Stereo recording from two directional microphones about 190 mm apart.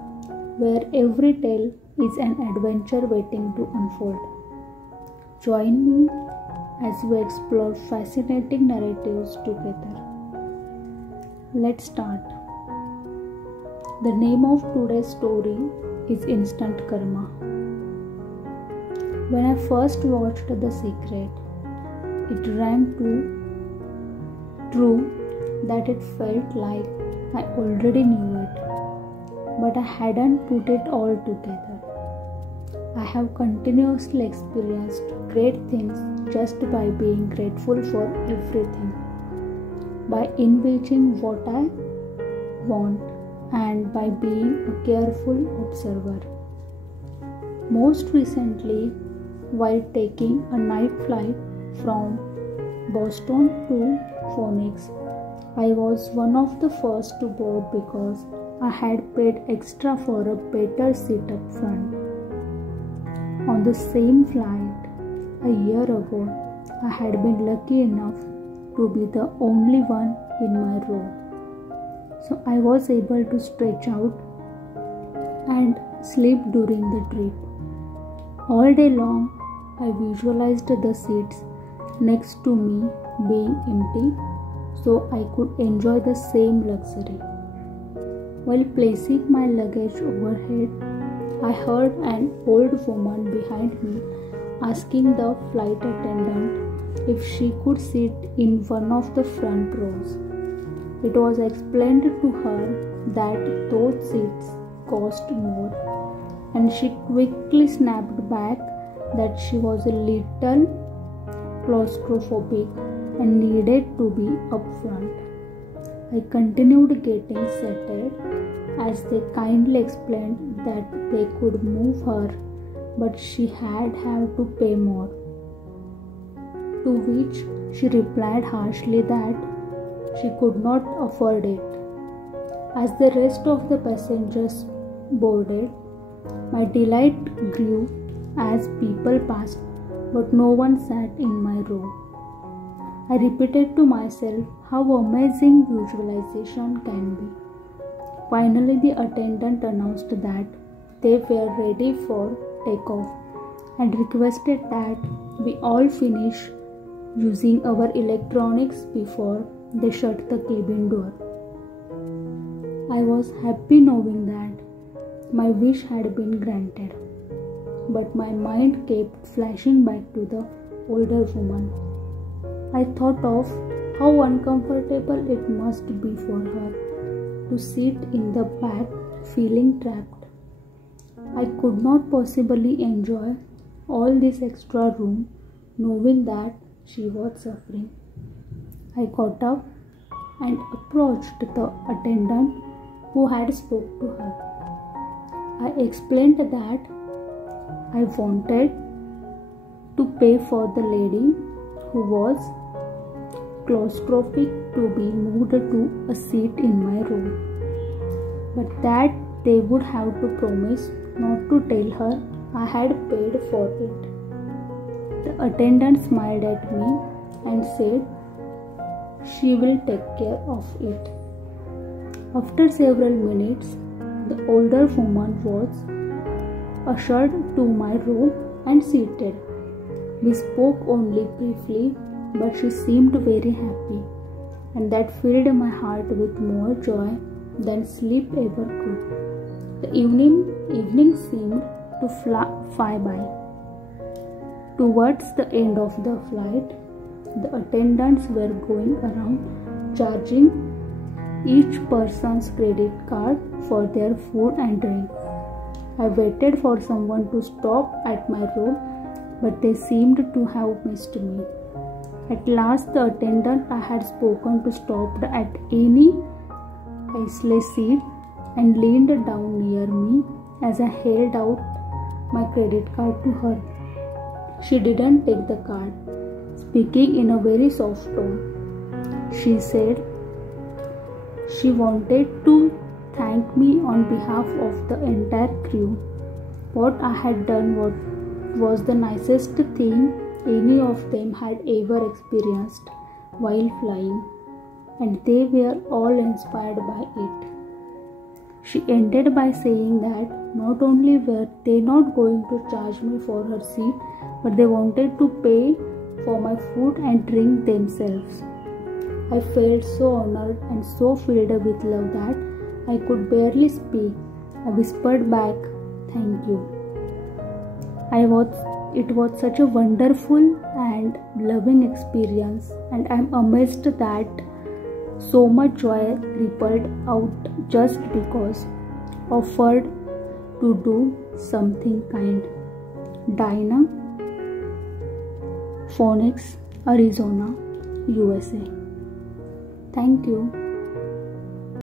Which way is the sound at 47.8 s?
20° left (ahead or behind).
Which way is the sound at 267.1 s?
15° left (ahead or behind).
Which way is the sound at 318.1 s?
10° left (ahead or behind).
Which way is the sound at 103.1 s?
45° left (ahead or behind).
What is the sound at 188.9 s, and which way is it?
A woman's voice, 20° left (ahead or behind).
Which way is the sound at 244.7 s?
10° left (ahead or behind).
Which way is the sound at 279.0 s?
15° left (ahead or behind).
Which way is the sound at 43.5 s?
20° left (ahead or behind).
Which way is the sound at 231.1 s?
20° left (ahead or behind).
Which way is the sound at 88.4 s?
20° left (ahead or behind).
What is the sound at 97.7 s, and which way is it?
A woman's voice, 20° left (ahead or behind).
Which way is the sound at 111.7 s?
15° left (ahead or behind).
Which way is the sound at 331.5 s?
10° left (ahead or behind).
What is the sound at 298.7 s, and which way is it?
A woman's voice, 10° left (ahead or behind).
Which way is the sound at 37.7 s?
5° left (ahead or behind).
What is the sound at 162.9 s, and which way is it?
A woman's voice, 25° left (ahead or behind).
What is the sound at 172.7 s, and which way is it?
A woman's voice, 15° left (ahead or behind).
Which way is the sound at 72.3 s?
15° left (ahead or behind).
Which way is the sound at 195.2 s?
20° left (ahead or behind).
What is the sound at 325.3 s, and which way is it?
Speech, 5° left (ahead or behind).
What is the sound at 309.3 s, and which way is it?
Music, 20° left (ahead or behind).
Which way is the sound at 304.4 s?
10° left (ahead or behind).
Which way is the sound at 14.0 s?
20° left (ahead or behind).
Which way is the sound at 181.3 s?
20° left (ahead or behind).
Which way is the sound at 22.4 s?
15° left (ahead or behind).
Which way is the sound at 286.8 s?
15° left (ahead or behind).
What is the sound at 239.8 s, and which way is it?
A woman's voice, 20° left (ahead or behind).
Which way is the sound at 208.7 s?
15° left (ahead or behind).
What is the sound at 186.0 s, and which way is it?
A woman's voice, 25° left (ahead or behind).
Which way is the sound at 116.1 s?
15° left (ahead or behind).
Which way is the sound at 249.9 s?
20° left (ahead or behind).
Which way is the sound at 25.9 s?
15° left (ahead or behind).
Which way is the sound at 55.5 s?
20° left (ahead or behind).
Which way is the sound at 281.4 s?
15° left (ahead or behind).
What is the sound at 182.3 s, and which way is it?
A woman's voice, 15° left (ahead or behind).